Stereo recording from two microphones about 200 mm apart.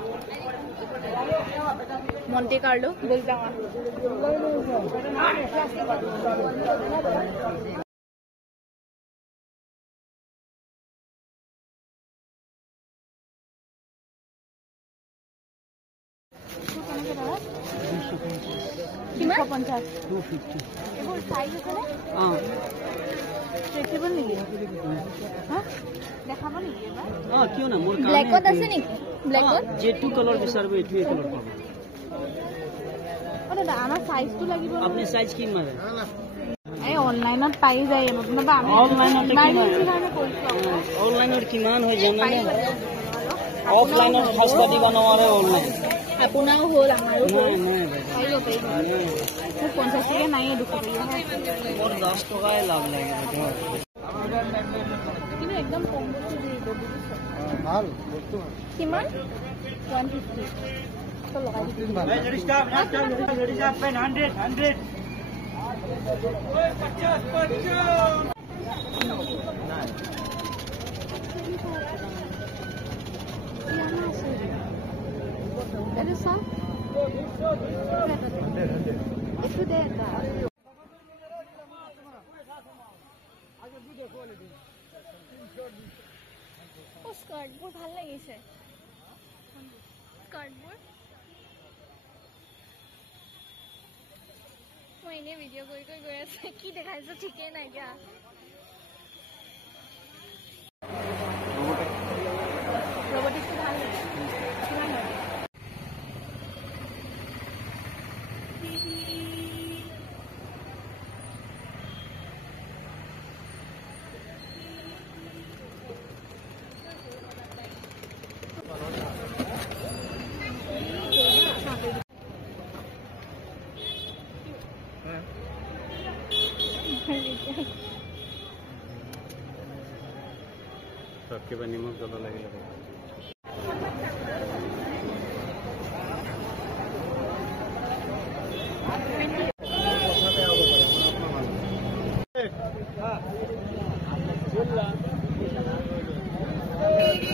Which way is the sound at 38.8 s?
35° right (ahead or behind).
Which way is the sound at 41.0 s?
40° right (ahead or behind).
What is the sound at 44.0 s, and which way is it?
Speech, 35° right (ahead or behind).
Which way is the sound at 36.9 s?
20° left (ahead or behind).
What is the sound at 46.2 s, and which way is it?
Speech, 30° left (ahead or behind).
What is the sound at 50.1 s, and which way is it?
Speech, 30° left (ahead or behind).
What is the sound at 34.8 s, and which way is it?
Speech, 60° right (ahead or behind).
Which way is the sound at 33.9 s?
20° left (ahead or behind).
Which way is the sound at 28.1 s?
15° right (ahead or behind).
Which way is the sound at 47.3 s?
35° right (ahead or behind).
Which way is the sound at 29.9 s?
55° right (ahead or behind).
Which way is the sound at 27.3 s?
45° right (ahead or behind).